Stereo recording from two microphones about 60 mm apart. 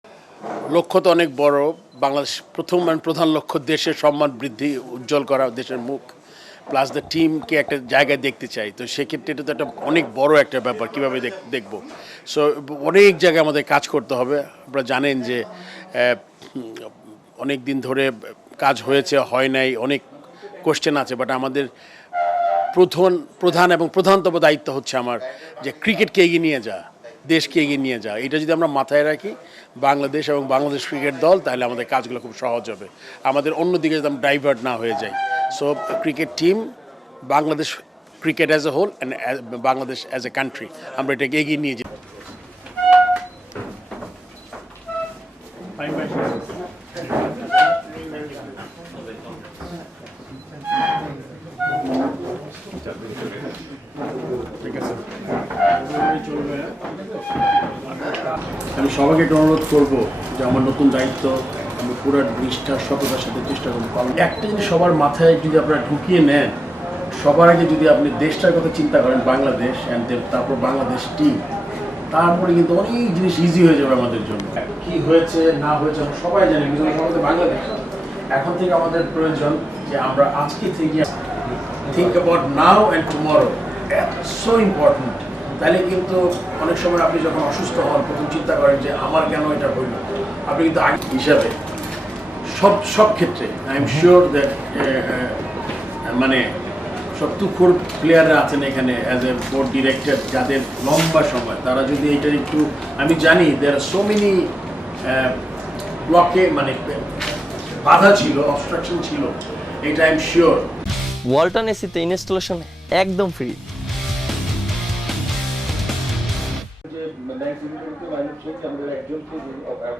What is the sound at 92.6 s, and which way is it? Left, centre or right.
A man's voice, centre.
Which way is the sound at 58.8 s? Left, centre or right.
Centre.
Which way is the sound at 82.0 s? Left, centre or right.
Centre.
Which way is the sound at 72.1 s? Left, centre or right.
Centre.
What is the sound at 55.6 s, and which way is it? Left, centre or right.
Music, centre.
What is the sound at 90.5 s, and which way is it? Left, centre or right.
A man's voice, centre.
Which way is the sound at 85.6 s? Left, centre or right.
Centre.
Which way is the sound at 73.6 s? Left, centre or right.
Centre.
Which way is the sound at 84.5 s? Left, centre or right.
Right.